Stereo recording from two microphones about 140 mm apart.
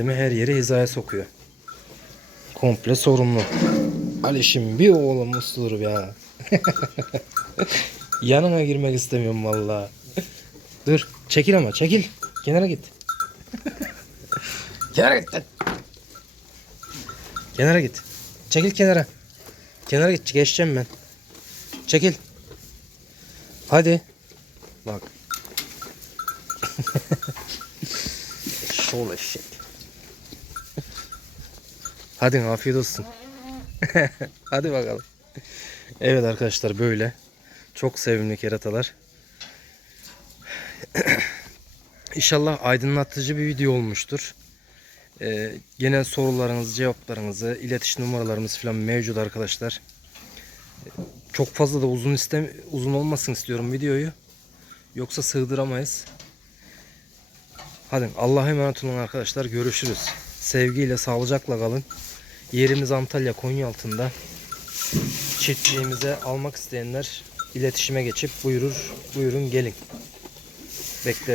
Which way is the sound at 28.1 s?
25° right (ahead or behind).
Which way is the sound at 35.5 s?
15° right (ahead or behind).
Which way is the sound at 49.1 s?
15° right (ahead or behind).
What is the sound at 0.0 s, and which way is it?
Speech, 15° right (ahead or behind).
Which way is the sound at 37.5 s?
20° right (ahead or behind).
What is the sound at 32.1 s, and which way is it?
Speech, 25° right (ahead or behind).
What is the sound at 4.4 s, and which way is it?
Speech, 85° right.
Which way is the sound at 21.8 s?
30° right (ahead or behind).